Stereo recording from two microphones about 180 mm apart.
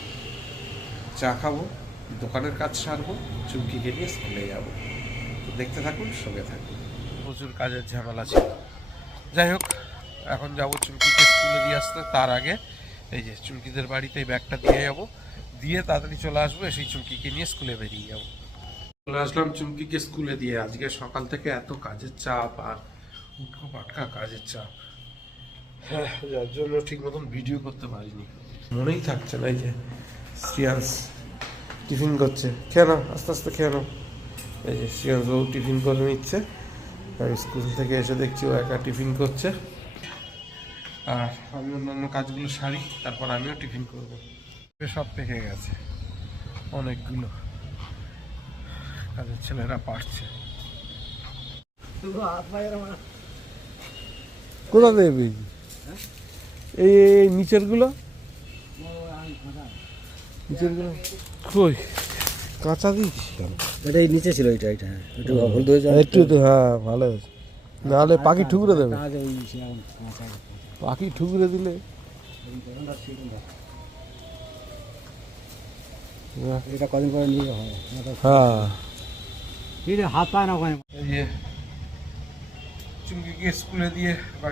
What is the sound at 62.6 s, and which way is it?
Speech, 20° right (ahead or behind).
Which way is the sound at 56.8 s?
15° right (ahead or behind).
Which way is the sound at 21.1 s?
5° right (ahead or behind).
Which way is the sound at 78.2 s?
35° right (ahead or behind).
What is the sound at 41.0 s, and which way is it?
Speech, 5° right (ahead or behind).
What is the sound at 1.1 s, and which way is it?
Speech, centre (ahead or behind).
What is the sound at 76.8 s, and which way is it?
Speech, 50° right (ahead or behind).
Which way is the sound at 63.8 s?
20° right (ahead or behind).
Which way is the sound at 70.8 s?
30° right (ahead or behind).